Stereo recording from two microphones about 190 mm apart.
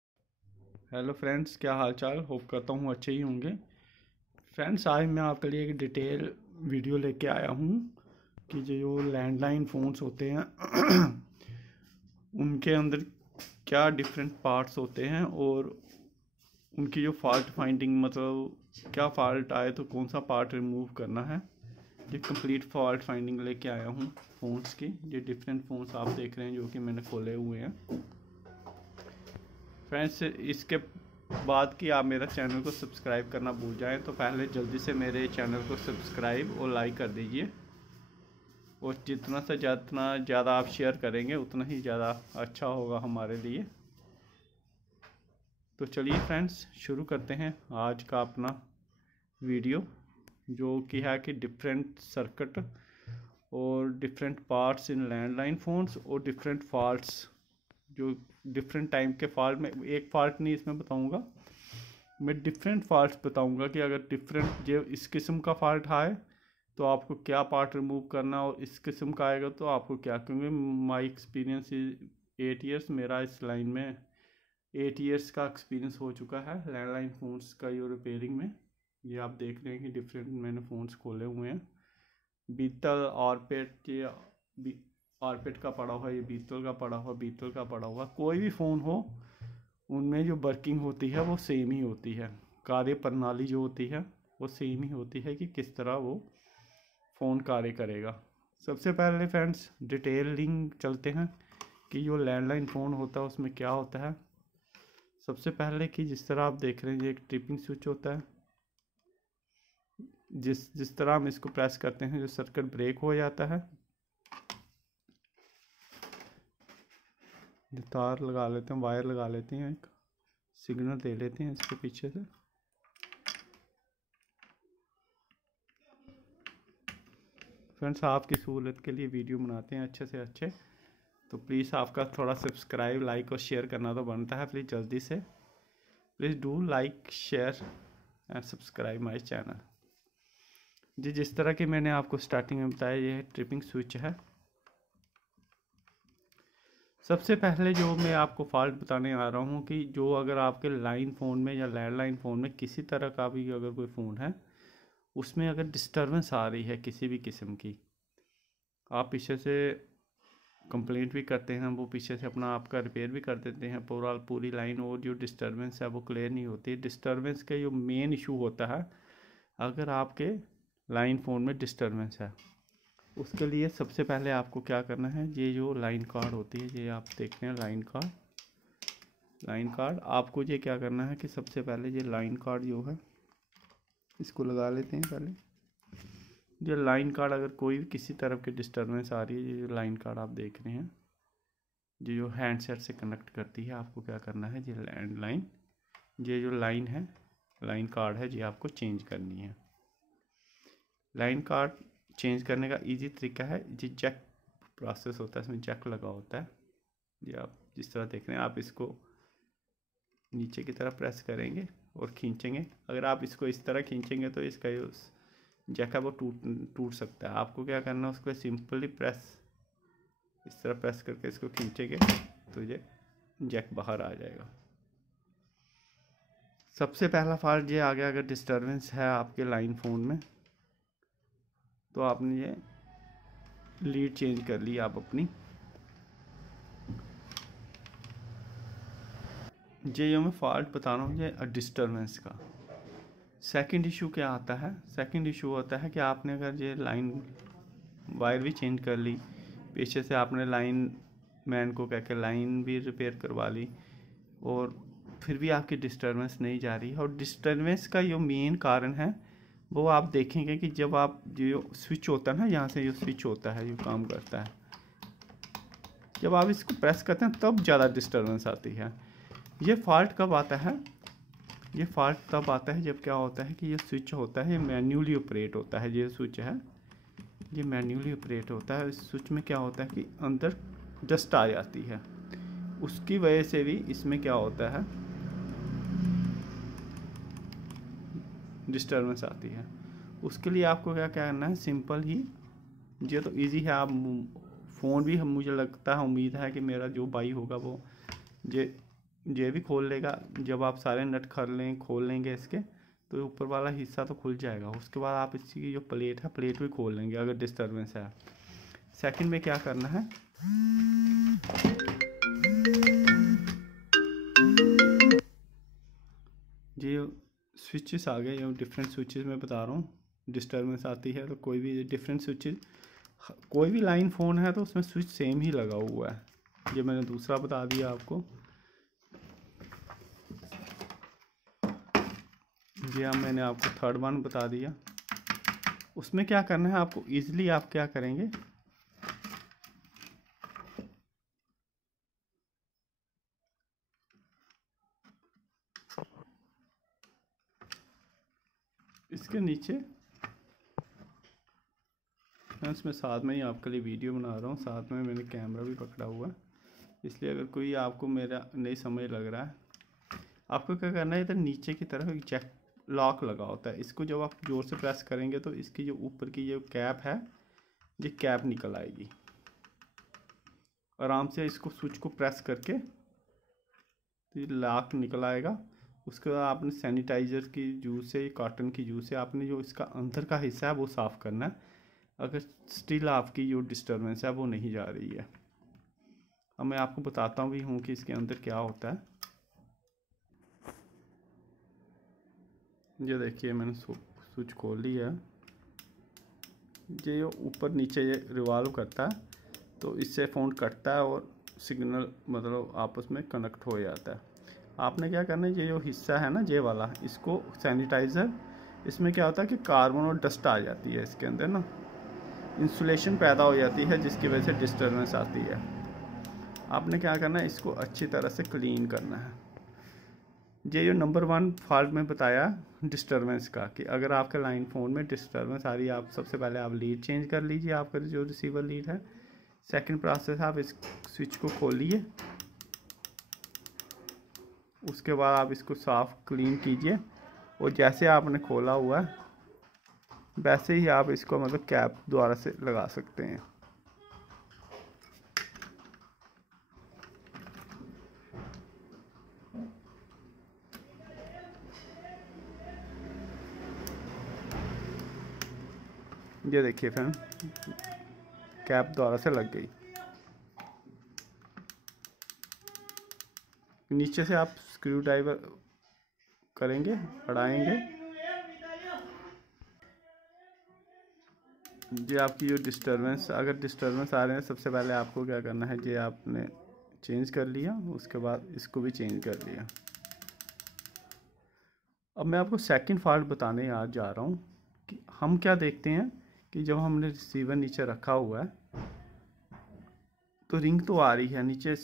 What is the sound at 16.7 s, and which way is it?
Speech, centre (ahead or behind).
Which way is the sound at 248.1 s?
Centre (ahead or behind).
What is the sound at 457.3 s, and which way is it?
Speech, 5° left (ahead or behind).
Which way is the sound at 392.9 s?
15° right (ahead or behind).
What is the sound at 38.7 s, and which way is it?
Speech, centre (ahead or behind).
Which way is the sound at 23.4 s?
Centre (ahead or behind).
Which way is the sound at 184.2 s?
Centre (ahead or behind).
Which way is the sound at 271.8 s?
10° right (ahead or behind).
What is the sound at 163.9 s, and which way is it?
Speech, 5° right (ahead or behind).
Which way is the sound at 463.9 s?
20° right (ahead or behind).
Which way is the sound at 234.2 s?
5° right (ahead or behind).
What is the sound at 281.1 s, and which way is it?
Speech, 10° right (ahead or behind).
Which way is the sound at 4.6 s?
Centre (ahead or behind).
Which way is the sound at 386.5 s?
10° right (ahead or behind).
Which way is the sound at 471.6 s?
10° right (ahead or behind).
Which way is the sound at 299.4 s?
10° right (ahead or behind).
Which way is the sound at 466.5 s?
20° right (ahead or behind).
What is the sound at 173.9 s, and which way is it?
Speech, centre (ahead or behind).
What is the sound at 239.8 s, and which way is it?
Speech, centre (ahead or behind).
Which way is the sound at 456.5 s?
15° right (ahead or behind).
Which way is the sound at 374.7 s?
10° right (ahead or behind).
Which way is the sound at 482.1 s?
20° right (ahead or behind).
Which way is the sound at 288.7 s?
10° right (ahead or behind).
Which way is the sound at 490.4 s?
15° right (ahead or behind).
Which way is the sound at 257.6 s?
Centre (ahead or behind).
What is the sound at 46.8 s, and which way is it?
Speech, 5° right (ahead or behind).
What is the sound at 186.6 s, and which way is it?
Speech, 5° right (ahead or behind).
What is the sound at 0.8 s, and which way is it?
Speech, 5° right (ahead or behind).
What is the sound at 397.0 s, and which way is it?
Speech, 20° right (ahead or behind).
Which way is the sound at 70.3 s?
5° right (ahead or behind).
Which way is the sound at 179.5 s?
5° right (ahead or behind).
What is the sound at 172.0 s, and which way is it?
Speech, 10° left (ahead or behind).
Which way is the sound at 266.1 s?
10° right (ahead or behind).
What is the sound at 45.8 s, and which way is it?
Speech, centre (ahead or behind).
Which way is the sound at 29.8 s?
Centre (ahead or behind).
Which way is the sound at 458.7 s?
15° right (ahead or behind).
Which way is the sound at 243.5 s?
Centre (ahead or behind).